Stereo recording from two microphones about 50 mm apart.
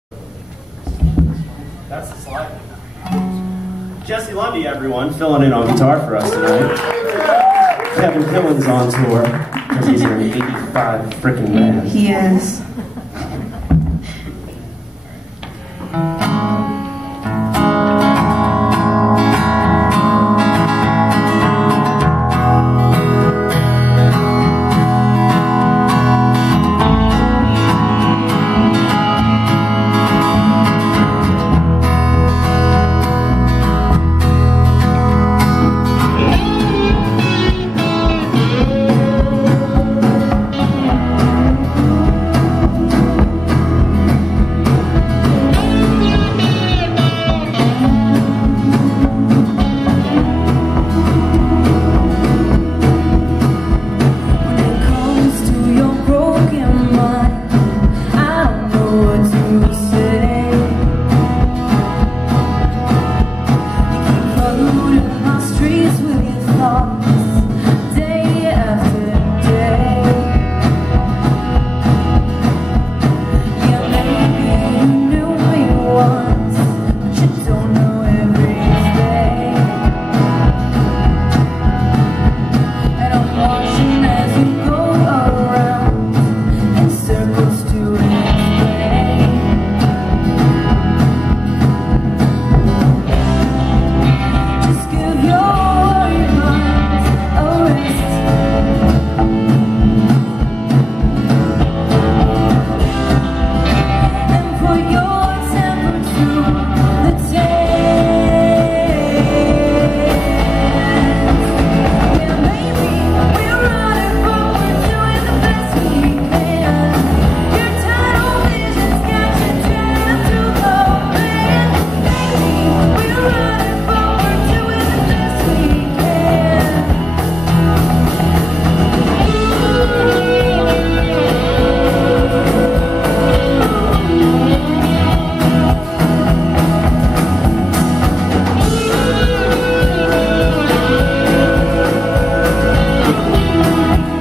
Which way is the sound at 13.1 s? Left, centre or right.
Centre.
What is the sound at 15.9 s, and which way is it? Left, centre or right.
Music, right.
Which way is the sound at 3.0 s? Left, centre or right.
Centre.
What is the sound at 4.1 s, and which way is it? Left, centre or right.
A woman's voice, centre.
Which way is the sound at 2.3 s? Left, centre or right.
Centre.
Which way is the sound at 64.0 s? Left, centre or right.
Centre.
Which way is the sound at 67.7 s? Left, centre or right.
Centre.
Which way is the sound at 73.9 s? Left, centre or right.
Centre.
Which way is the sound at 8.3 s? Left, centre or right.
Centre.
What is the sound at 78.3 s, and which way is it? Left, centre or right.
Music, centre.